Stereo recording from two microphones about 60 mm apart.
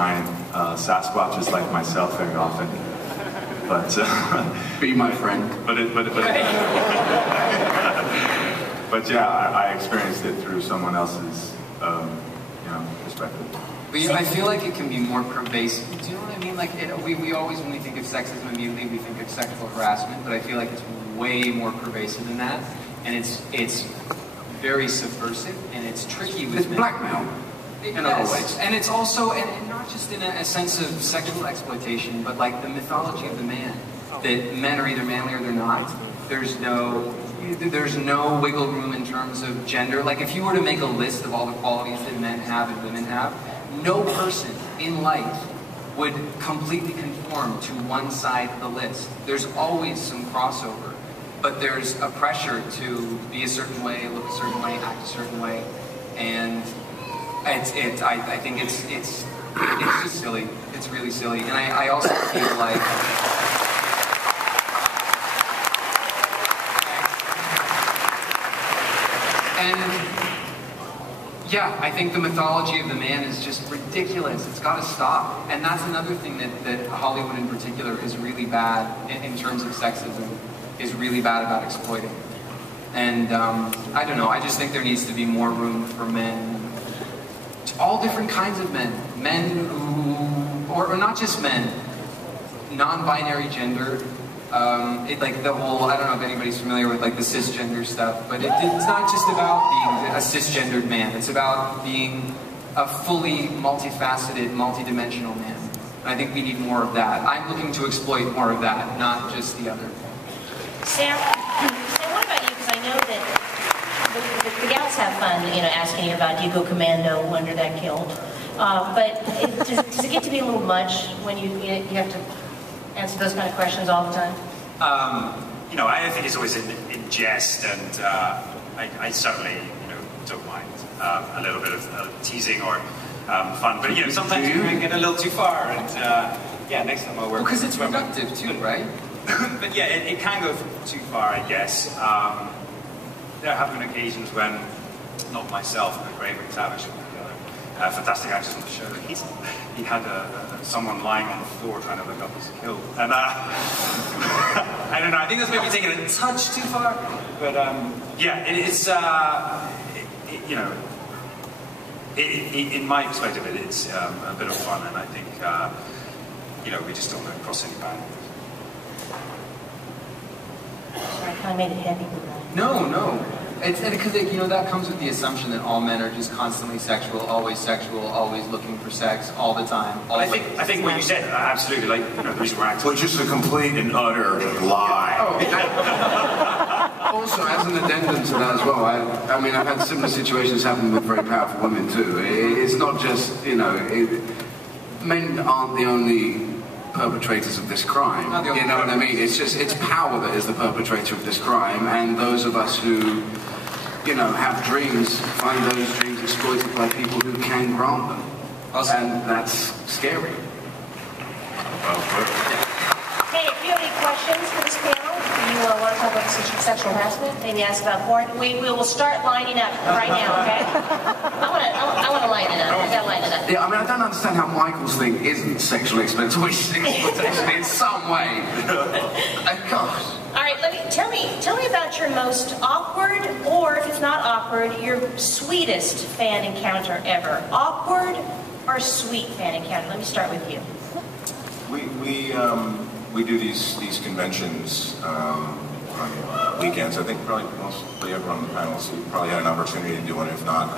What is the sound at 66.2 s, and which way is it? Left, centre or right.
Applause, right.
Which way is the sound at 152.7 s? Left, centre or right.
Left.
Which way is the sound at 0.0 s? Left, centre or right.
Centre.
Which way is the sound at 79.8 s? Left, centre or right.
Centre.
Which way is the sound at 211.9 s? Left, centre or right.
Centre.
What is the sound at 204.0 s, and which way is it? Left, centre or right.
A man's voice, centre.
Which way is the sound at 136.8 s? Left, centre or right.
Left.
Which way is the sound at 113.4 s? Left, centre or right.
Centre.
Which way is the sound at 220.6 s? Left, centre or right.
Right.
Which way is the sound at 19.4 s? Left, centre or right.
Centre.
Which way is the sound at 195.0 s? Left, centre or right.
Centre.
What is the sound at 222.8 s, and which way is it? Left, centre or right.
A man's voice, centre.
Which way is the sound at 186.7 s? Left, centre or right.
Right.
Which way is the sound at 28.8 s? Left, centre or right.
Left.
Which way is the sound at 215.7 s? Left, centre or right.
Centre.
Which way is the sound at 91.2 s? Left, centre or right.
Centre.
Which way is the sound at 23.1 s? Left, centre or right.
Centre.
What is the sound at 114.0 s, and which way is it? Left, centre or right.
A woman's voice, centre.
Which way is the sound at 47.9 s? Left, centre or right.
Centre.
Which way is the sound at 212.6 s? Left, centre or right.
Right.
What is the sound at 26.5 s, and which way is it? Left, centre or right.
A man's voice, centre.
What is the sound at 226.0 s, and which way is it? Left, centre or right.
A man's voice, centre.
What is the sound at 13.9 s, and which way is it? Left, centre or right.
A man's voice, centre.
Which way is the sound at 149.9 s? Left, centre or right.
Left.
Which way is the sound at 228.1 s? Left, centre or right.
Centre.